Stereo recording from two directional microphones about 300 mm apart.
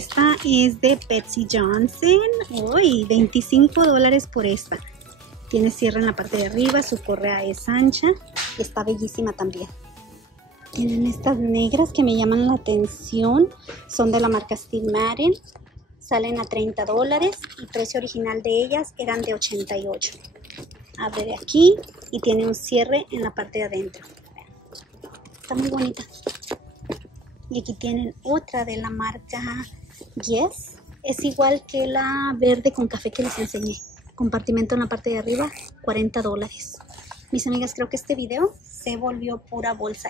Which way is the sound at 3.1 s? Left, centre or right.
Right.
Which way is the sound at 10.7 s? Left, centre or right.
Centre.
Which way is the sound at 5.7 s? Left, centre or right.
Centre.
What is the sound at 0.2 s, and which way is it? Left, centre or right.
Speech, centre.